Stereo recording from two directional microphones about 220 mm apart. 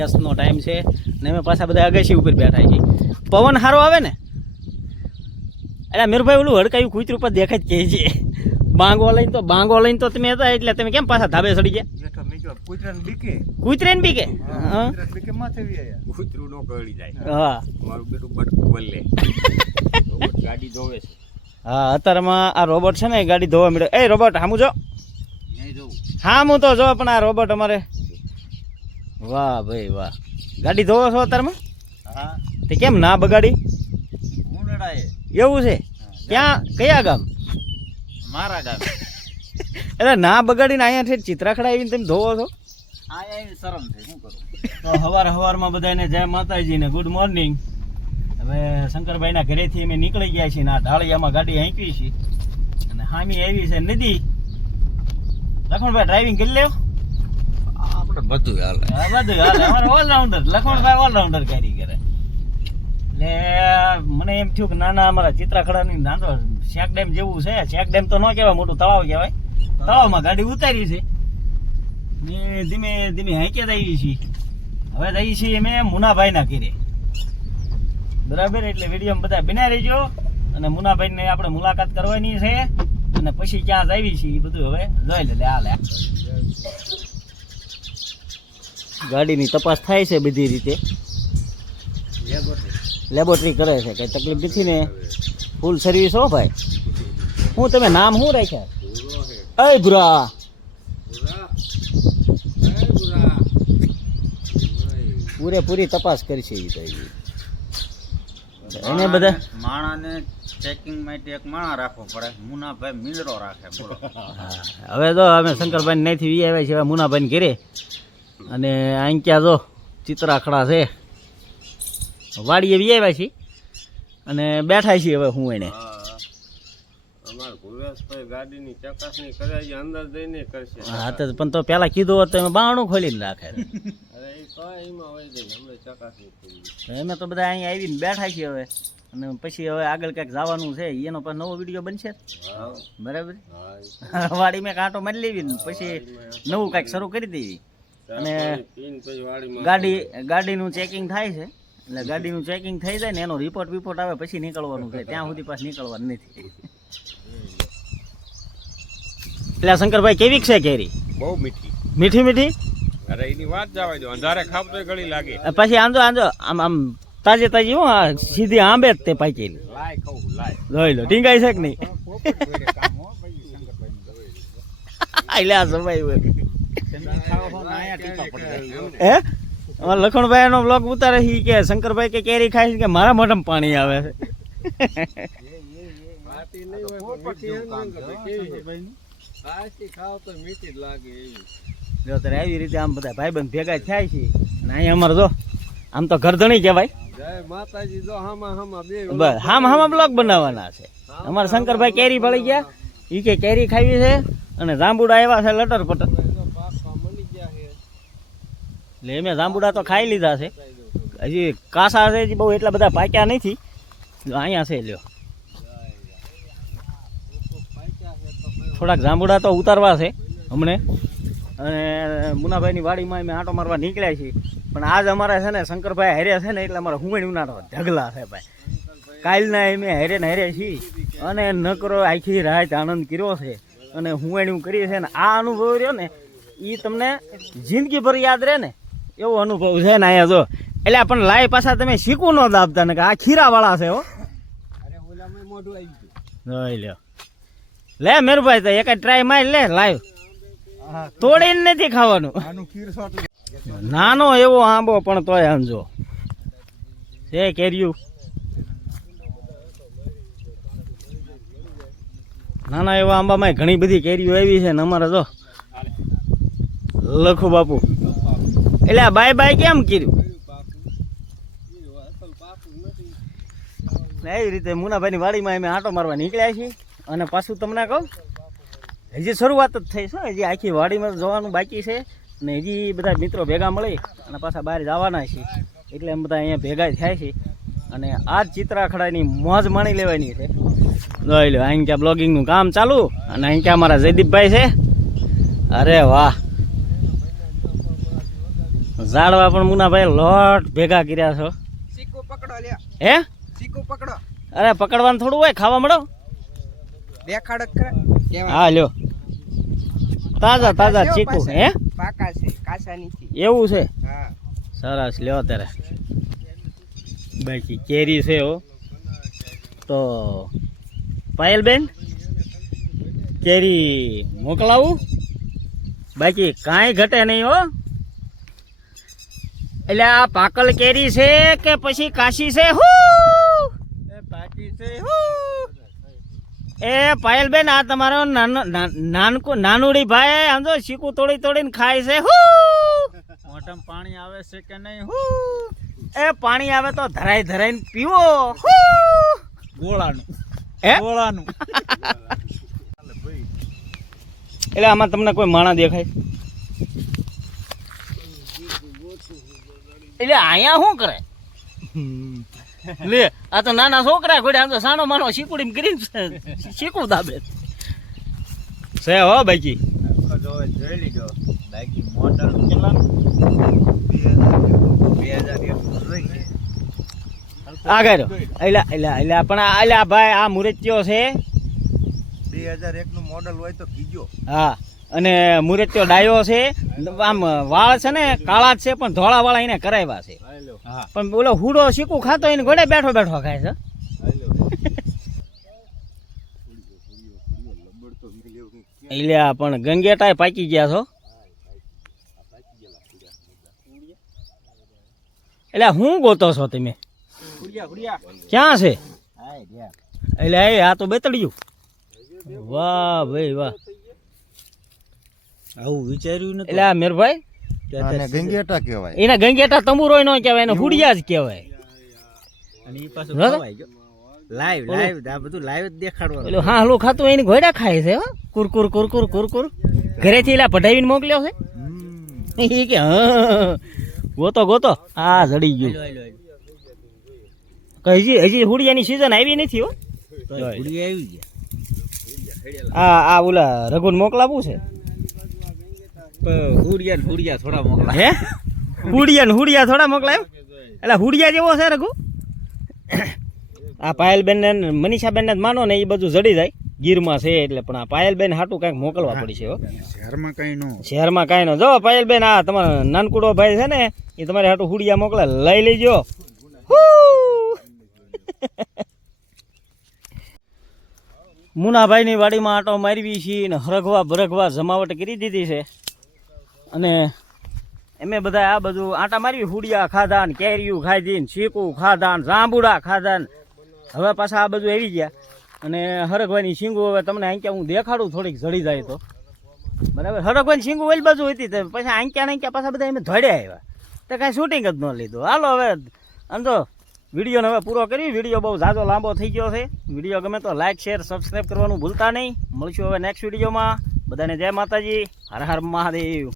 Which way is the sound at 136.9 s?
25° right (ahead or behind).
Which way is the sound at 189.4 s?
45° left (ahead or behind).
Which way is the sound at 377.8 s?
5° left (ahead or behind).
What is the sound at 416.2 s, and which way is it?
Speech, 20° right (ahead or behind).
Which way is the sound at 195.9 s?
5° right (ahead or behind).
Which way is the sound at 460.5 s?
50° right (ahead or behind).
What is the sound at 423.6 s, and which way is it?
Speech, 20° right (ahead or behind).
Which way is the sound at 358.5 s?
5° right (ahead or behind).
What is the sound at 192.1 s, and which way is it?
Speech, 5° right (ahead or behind).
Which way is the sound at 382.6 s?
5° right (ahead or behind).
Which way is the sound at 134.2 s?
30° left (ahead or behind).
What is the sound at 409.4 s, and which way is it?
Speech, 15° right (ahead or behind).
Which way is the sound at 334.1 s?
Centre (ahead or behind).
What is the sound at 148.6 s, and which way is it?
Speech, 50° right (ahead or behind).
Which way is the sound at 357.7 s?
30° left (ahead or behind).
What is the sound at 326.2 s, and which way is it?
Speech, 10° right (ahead or behind).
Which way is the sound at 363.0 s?
10° right (ahead or behind).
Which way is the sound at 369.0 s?
Centre (ahead or behind).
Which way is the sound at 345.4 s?
5° right (ahead or behind).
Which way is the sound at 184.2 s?
5° left (ahead or behind).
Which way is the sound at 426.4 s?
5° right (ahead or behind).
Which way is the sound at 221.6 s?
10° right (ahead or behind).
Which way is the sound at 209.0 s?
Centre (ahead or behind).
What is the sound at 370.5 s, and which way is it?
Speech, 10° left (ahead or behind).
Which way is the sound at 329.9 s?
5° right (ahead or behind).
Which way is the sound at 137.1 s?
5° right (ahead or behind).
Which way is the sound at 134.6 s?
25° left (ahead or behind).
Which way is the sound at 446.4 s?
45° right (ahead or behind).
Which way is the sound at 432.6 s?
20° right (ahead or behind).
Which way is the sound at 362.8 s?
30° right (ahead or behind).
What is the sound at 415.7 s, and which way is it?
Speech, 40° right (ahead or behind).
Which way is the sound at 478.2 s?
Centre (ahead or behind).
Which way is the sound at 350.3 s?
20° left (ahead or behind).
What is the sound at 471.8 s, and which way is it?
Speech, 5° left (ahead or behind).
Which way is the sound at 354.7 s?
Centre (ahead or behind).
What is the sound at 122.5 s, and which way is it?
Speech, centre (ahead or behind).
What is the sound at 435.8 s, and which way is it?
A man's voice, 45° right (ahead or behind).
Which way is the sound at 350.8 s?
5° left (ahead or behind).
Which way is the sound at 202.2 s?
10° left (ahead or behind).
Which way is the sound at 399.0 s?
Centre (ahead or behind).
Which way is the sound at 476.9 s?
20° left (ahead or behind).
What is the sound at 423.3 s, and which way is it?
Speech, 5° right (ahead or behind).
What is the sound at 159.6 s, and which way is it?
Speech, centre (ahead or behind).